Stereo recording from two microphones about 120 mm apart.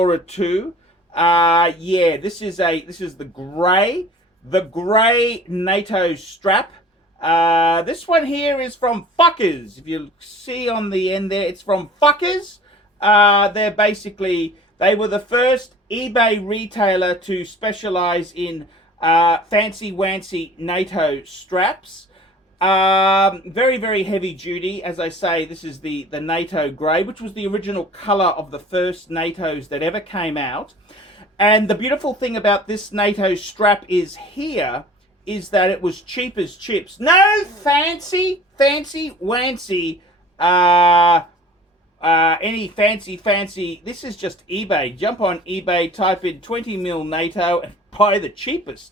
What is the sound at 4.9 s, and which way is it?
A man's voice, 45° left (ahead or behind).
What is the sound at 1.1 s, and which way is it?
A man's voice, 55° left (ahead or behind).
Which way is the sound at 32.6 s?
40° left (ahead or behind).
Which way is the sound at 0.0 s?
65° left (ahead or behind).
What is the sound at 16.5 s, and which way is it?
Speech, 45° left (ahead or behind).